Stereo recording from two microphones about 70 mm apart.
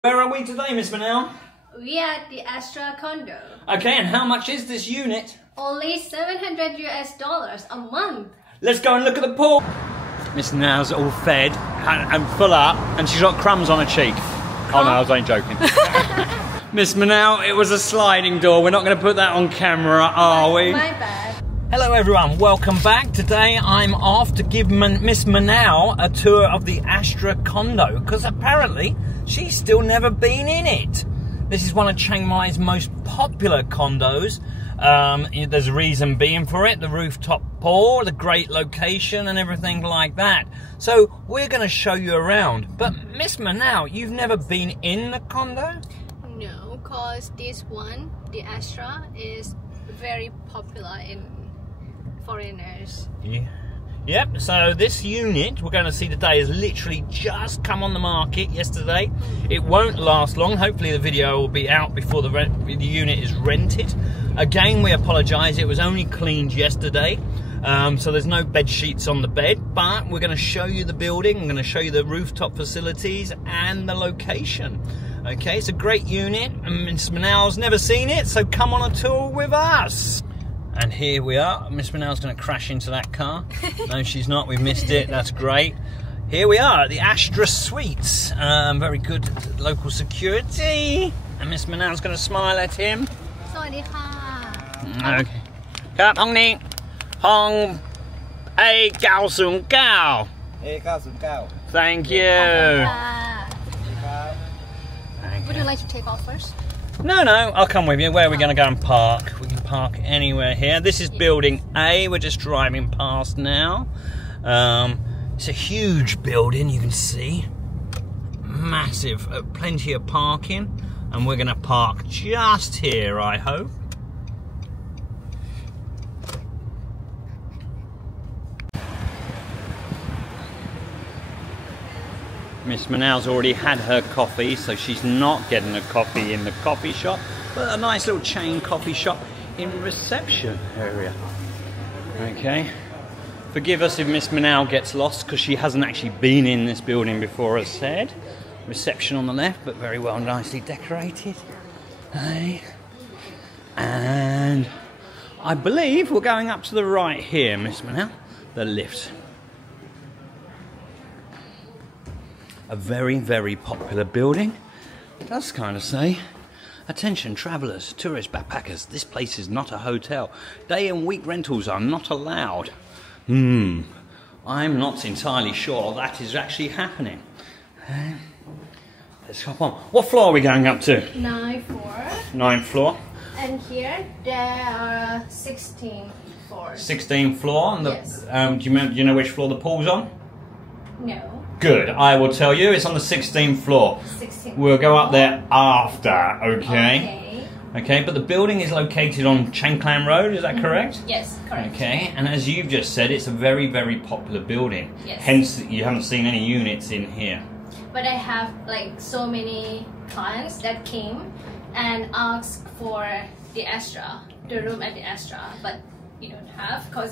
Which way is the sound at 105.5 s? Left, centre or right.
Left.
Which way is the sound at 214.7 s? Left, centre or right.
Centre.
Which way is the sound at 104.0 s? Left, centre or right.
Centre.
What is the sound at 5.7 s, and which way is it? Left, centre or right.
A woman's voice, centre.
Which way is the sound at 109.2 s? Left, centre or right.
Centre.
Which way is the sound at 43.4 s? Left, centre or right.
Left.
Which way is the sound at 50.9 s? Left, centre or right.
Centre.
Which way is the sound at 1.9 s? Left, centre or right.
Centre.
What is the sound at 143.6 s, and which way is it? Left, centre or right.
Speech, centre.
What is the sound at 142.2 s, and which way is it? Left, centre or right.
Speech, left.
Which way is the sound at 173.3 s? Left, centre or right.
Centre.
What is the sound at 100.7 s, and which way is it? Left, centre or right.
Speech, centre.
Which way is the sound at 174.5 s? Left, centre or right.
Centre.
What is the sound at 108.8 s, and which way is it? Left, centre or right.
Speech, centre.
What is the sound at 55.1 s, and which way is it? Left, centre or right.
Speech, centre.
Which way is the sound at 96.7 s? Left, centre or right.
Right.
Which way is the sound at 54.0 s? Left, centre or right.
Left.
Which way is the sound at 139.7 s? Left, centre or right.
Left.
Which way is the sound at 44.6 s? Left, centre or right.
Centre.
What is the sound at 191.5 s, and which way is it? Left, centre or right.
Speech, centre.